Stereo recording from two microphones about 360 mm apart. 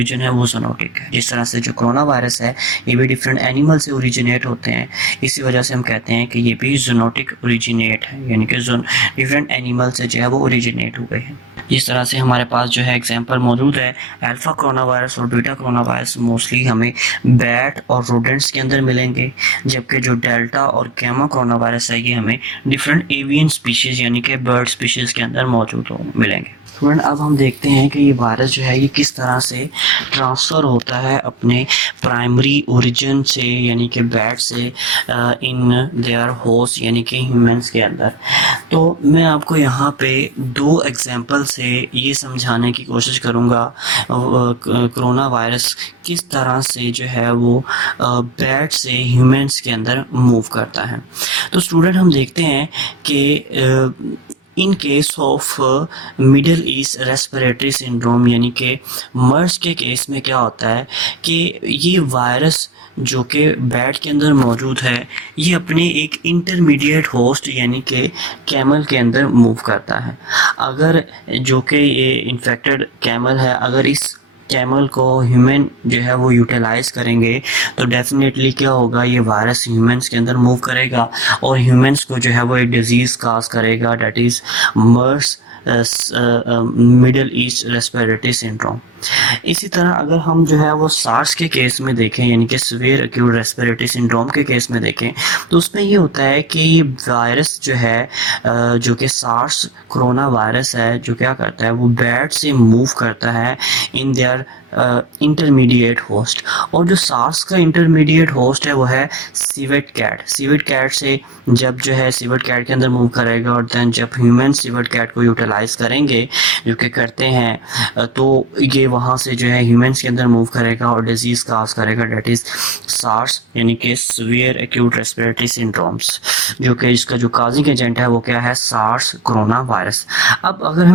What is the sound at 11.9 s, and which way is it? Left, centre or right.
Speech, centre.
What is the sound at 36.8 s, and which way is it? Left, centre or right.
Speech, centre.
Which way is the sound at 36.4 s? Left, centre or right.
Right.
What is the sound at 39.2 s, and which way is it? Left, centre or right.
Speech, centre.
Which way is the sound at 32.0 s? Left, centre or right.
Right.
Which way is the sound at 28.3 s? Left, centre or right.
Centre.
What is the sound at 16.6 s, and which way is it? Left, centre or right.
Speech, centre.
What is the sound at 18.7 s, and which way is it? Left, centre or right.
Speech, right.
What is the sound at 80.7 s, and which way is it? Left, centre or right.
Speech, centre.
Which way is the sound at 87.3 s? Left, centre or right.
Centre.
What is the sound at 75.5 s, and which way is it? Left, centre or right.
Speech, centre.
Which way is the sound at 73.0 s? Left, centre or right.
Centre.